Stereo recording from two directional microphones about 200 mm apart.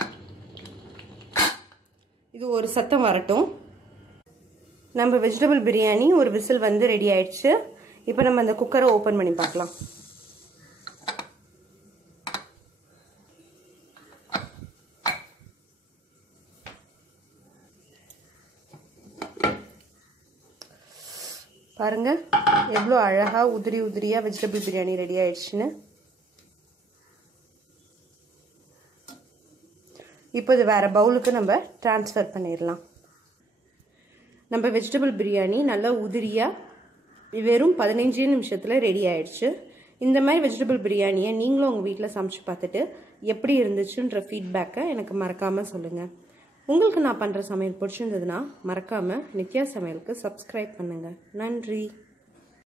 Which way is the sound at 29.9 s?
15° right (ahead or behind).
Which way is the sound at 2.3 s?
25° right (ahead or behind).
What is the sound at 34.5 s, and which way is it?
Speech, 10° right (ahead or behind).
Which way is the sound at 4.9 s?
15° right (ahead or behind).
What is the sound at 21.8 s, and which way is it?
Speech, 15° right (ahead or behind).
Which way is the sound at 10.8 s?
25° left (ahead or behind).